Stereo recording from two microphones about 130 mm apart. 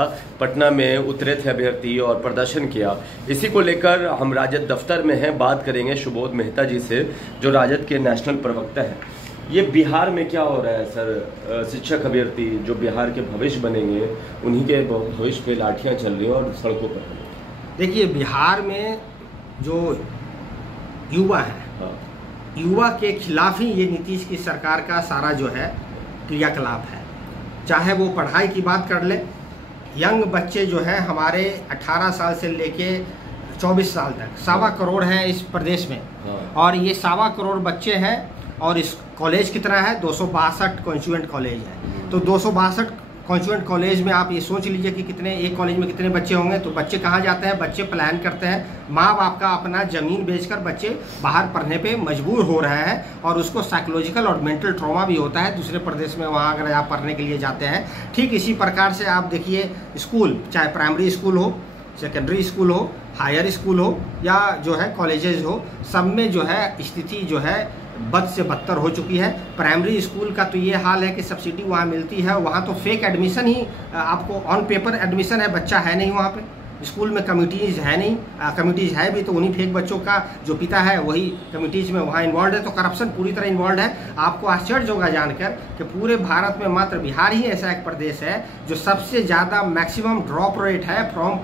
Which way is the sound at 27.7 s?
15° left (ahead or behind).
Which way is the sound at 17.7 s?
10° left (ahead or behind).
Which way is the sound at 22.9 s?
15° left (ahead or behind).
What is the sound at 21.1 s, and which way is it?
A man's voice, 15° left (ahead or behind).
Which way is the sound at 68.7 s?
20° left (ahead or behind).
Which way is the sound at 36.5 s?
10° left (ahead or behind).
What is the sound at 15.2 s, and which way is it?
Speech, 50° right (ahead or behind).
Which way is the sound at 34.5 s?
10° left (ahead or behind).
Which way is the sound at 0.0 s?
5° left (ahead or behind).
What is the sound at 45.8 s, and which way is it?
A man's voice, 15° left (ahead or behind).